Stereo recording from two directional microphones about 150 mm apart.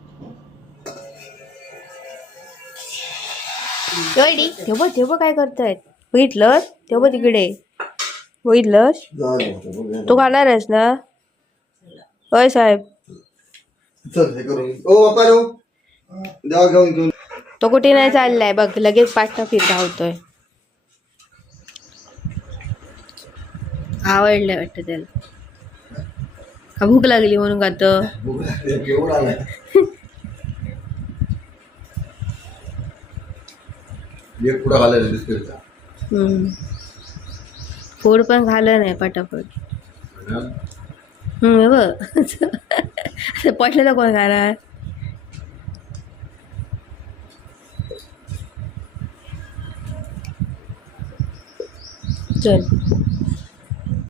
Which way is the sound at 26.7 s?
5° left (ahead or behind).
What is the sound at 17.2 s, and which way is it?
Pant, 5° right (ahead or behind).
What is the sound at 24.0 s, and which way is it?
Speech, 5° left (ahead or behind).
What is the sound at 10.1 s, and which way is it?
Speech, 5° right (ahead or behind).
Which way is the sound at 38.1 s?
50° left (ahead or behind).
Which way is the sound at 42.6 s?
35° left (ahead or behind).